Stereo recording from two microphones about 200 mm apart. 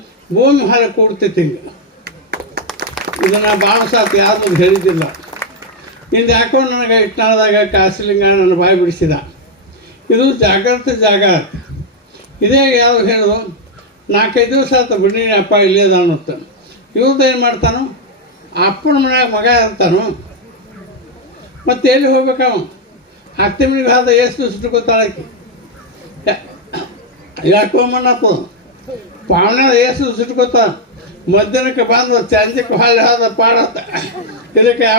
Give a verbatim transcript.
ಗೋವಿನ ಹಾಳೆ ಕೊಡ್ತೈತಿ ಹಿಂಗೆ. ಇದನ್ನು ಭಾಳ ಸಾತ್ ಯಾರು ಹೇಳಿದ್ದಿಲ್ಲ. ಇಂದು ಯಾಕೋ ನನಗೆ ಇಟ್ನಾಳದಾಗ ಕಾಸಿಲಿಂಗ ನನ್ನ ಬಾಯಿ ಬಿಡಿಸಿದ. ಇದು ಜಾಗ್ರತೆ ಜಾಗ. ಇದೇ ಯಾವುದು ಹೇಳೋದು, ನಾಲ್ಕೈದು ದಿವಸ ಆಯ್ತು ಬಿಡಿ ಅಪ್ಪ ಇಲ್ಲೇ ಅದ ಅನ್ನುತ್ತೆ. ಇವ್ರದ್ದು ಏನು ಮಾಡ್ತಾನೋ, ಅಪ್ಪನ ಮನ್ಯಾಗ ಮಗ ಇರ್ತಾನೋ, ಮತ್ತೆ ಎಲ್ಲಿ ಹೋಗ್ಬೇಕವ? ಅತ್ತೆ ಮನೆಗೆ ಆದ ಎಷ್ಟು ದಿವಸ ಇಟ್ಕೋತಾಳಕಿ, ಯಾಕೋಮಣ್ಣಪ್ಪ ಪಾವನ್ಯಾದ ಎಷ್ಟು ದಿವಸ ಇಟ್ಕೋತ. ಮಧ್ಯಾಹ್ನಕ್ಕೆ ಬಂದು ಸಂಜೆಗೆ ಹಾಲಿ ಹಾದ ಪಾಡತ್ತ. ಇದಕ್ಕೆ ಯಾವ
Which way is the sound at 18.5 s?
55° right (ahead or behind).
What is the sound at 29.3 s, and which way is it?
A man's voice, 50° right (ahead or behind).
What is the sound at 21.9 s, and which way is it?
A man's voice, 50° right (ahead or behind).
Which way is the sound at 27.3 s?
50° right (ahead or behind).